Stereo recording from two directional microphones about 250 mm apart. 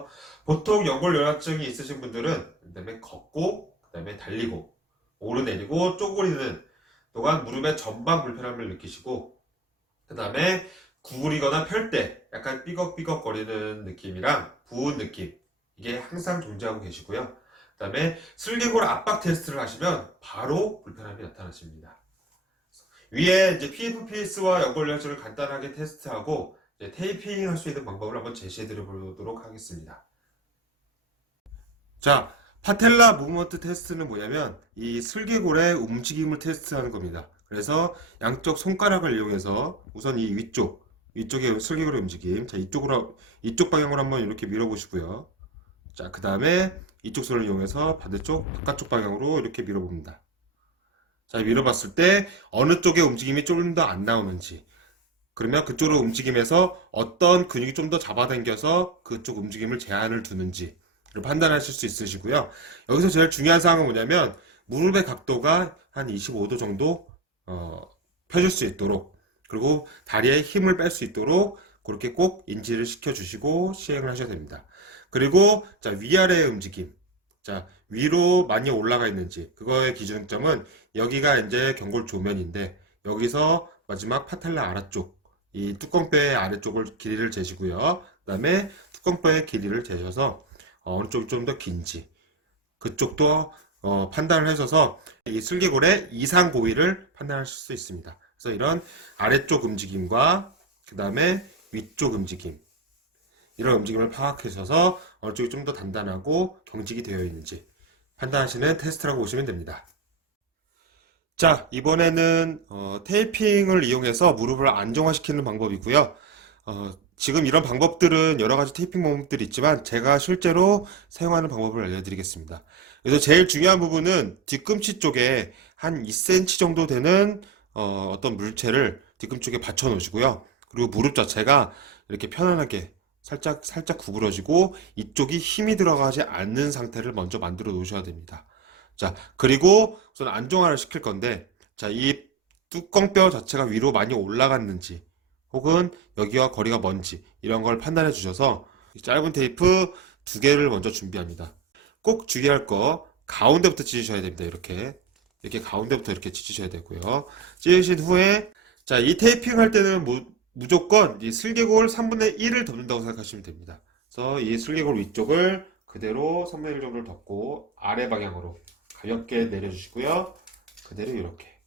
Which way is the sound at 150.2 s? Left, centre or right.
Right.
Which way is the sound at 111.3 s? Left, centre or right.
Right.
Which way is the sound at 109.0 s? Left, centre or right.
Right.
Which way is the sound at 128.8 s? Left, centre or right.
Right.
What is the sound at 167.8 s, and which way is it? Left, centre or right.
Speech, right.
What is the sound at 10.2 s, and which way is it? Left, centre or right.
Speech, centre.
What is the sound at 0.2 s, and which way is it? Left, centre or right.
Speech, centre.